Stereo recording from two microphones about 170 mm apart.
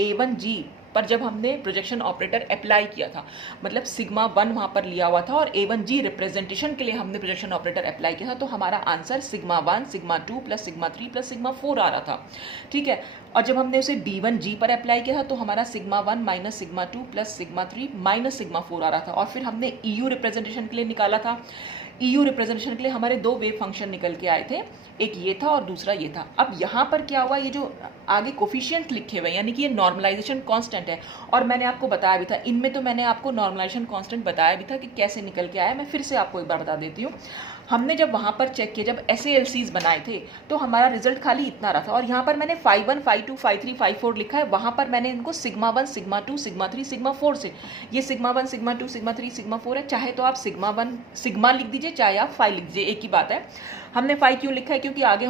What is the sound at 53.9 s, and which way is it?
A woman's voice, 10° right (ahead or behind).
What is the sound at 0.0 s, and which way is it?
A woman's voice, 25° right (ahead or behind).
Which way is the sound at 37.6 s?
25° right (ahead or behind).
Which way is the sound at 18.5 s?
30° right (ahead or behind).